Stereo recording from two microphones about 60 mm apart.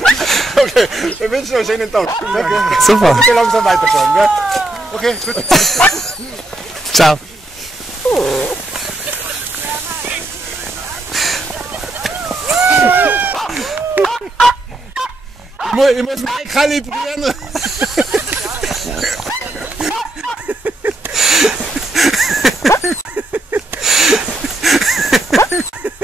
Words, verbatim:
Okay, wir wünschen euch einen Tag. Super. Bitte langsam weiterfahren, gell? Okay, gut. Ciao. Ich muss mal kalibrieren.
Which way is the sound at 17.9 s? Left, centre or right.
Centre.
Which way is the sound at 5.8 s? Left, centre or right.
Centre.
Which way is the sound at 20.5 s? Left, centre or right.
Right.